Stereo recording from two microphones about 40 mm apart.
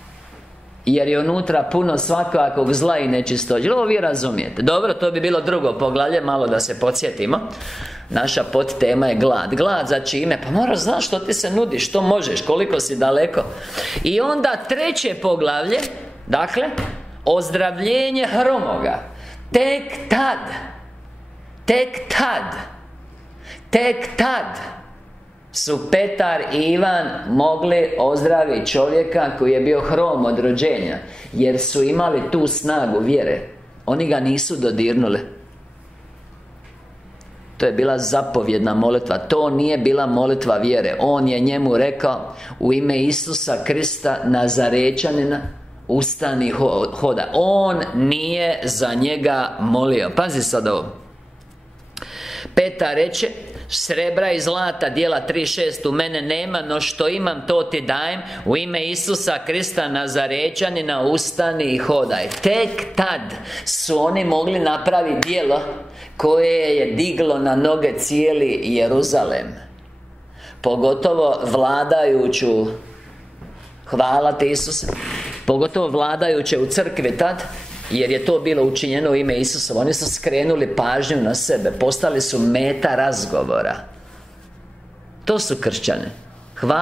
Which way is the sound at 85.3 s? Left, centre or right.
Centre.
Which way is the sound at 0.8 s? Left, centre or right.
Centre.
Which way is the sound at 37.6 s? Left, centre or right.
Centre.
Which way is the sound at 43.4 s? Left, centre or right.
Centre.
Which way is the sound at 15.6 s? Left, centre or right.
Centre.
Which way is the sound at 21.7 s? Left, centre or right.
Centre.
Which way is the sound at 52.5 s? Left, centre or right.
Centre.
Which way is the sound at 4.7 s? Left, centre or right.
Centre.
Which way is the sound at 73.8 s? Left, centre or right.
Centre.